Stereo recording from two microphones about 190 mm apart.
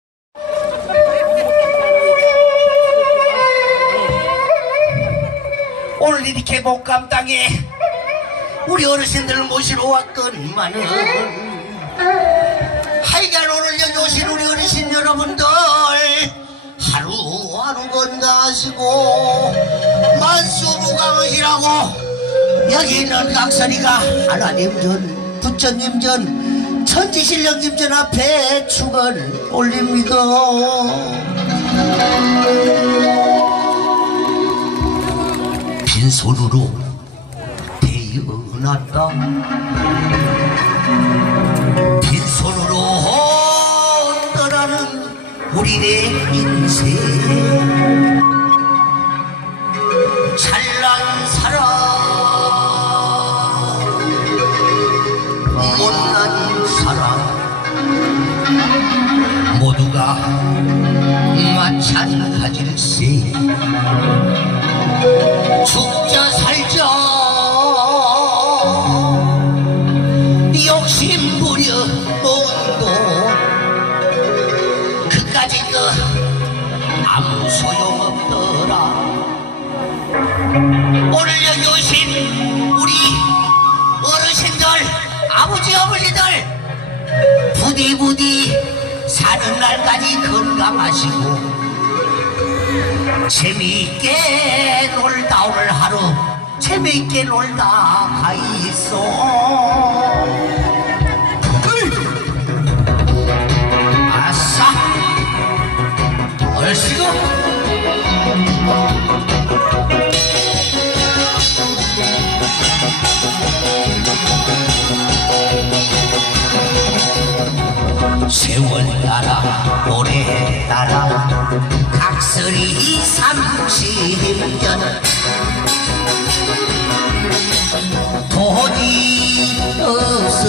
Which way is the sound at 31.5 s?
60° left (ahead or behind).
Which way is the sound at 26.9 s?
55° left (ahead or behind).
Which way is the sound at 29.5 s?
55° left (ahead or behind).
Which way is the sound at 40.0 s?
55° left (ahead or behind).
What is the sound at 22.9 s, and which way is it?
Speech, 60° left (ahead or behind).